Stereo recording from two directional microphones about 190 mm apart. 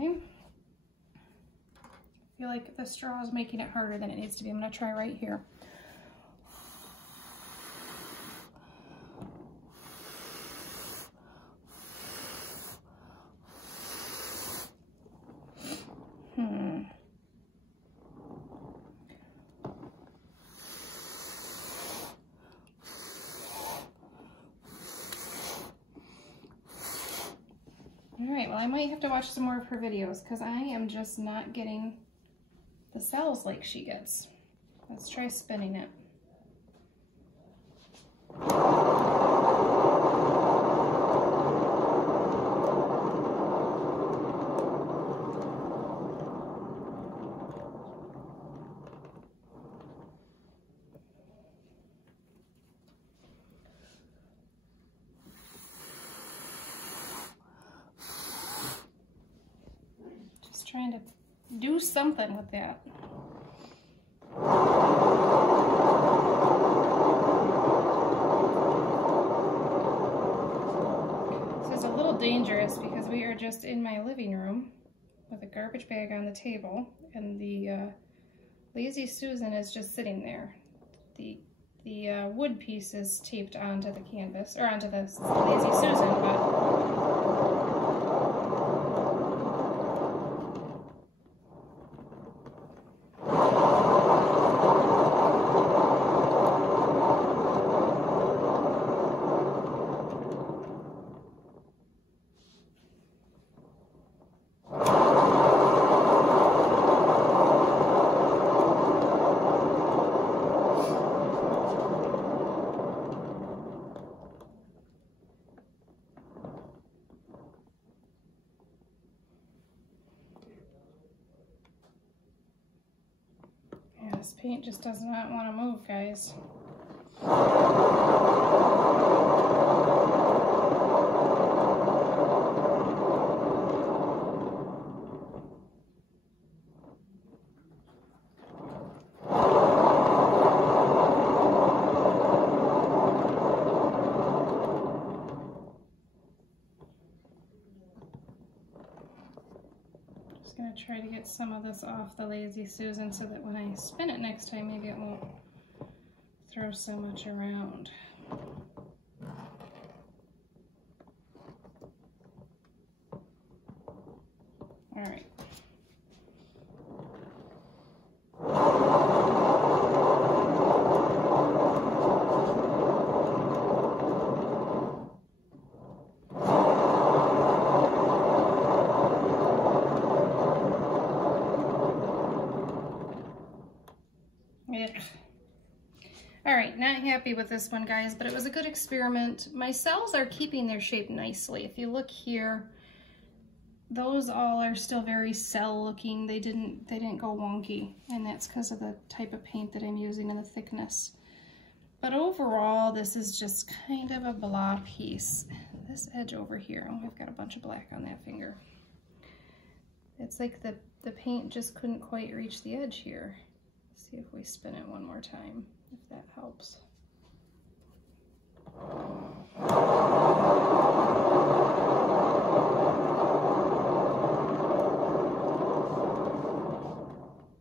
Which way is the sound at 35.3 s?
40° left (ahead or behind).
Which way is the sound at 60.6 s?
30° left (ahead or behind).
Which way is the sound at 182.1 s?
Centre (ahead or behind).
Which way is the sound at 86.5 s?
Centre (ahead or behind).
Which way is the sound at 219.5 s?
Centre (ahead or behind).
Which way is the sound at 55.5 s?
10° left (ahead or behind).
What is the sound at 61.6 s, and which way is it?
A woman's voice, 30° left (ahead or behind).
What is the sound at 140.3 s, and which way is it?
Train, centre (ahead or behind).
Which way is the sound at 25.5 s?
15° left (ahead or behind).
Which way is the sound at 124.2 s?
30° left (ahead or behind).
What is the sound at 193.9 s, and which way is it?
A woman's voice, 35° left (ahead or behind).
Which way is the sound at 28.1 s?
30° left (ahead or behind).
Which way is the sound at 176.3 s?
Centre (ahead or behind).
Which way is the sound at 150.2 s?
35° left (ahead or behind).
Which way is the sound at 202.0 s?
30° left (ahead or behind).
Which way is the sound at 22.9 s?
15° left (ahead or behind).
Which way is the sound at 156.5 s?
30° left (ahead or behind).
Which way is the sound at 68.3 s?
Centre (ahead or behind).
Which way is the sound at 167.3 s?
10° left (ahead or behind).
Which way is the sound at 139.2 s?
Centre (ahead or behind).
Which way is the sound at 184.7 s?
30° left (ahead or behind).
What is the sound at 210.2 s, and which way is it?
A woman's voice, 35° left (ahead or behind).